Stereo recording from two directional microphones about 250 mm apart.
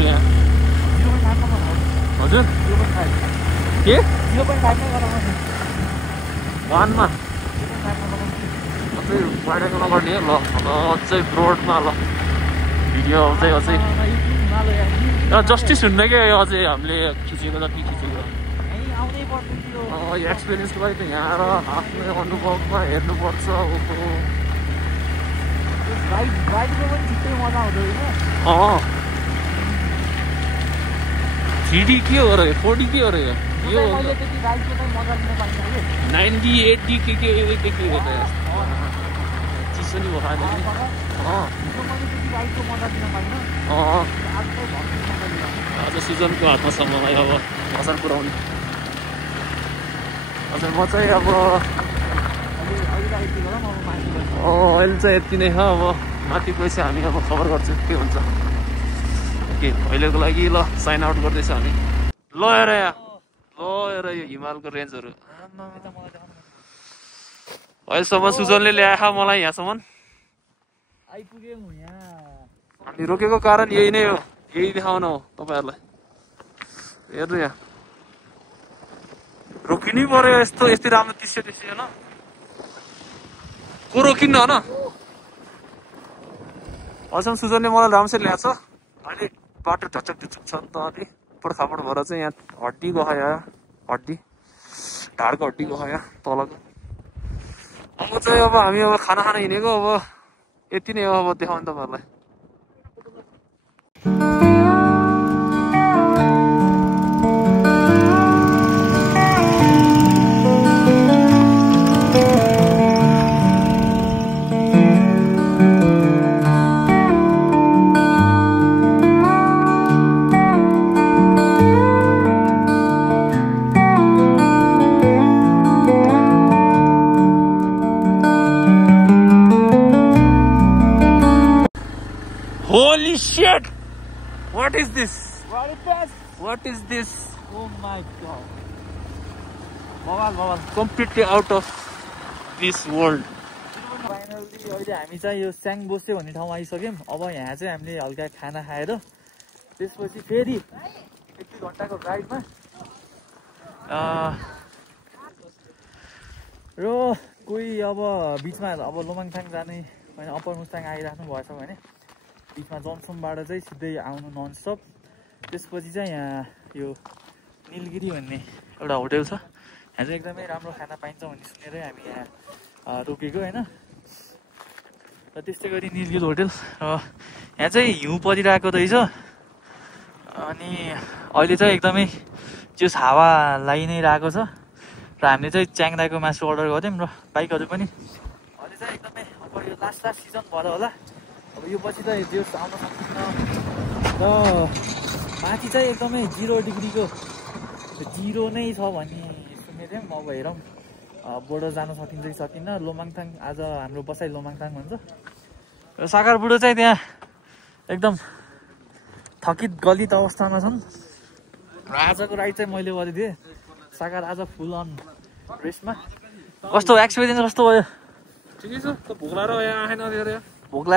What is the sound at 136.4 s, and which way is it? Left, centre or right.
Speech, centre.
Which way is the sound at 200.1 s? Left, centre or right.
Left.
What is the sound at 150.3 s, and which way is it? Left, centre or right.
Speech, centre.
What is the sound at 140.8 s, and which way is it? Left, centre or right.
Speech, centre.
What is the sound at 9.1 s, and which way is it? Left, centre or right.
Speech, centre.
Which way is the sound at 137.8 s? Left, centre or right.
Left.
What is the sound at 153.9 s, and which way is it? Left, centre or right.
Speech, centre.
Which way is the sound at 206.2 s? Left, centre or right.
Centre.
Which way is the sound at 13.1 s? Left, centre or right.
Centre.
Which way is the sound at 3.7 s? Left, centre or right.
Centre.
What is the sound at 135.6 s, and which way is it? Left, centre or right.
Speech, left.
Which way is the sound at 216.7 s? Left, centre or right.
Centre.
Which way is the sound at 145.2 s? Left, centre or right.
Centre.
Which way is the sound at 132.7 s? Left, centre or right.
Centre.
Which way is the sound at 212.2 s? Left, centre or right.
Centre.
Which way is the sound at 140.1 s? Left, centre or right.
Left.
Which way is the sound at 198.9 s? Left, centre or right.
Left.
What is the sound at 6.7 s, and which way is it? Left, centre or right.
Speech, centre.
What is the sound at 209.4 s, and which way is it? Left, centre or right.
Speech, centre.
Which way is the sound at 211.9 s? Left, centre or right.
Left.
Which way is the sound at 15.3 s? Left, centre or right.
Centre.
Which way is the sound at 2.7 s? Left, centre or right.
Centre.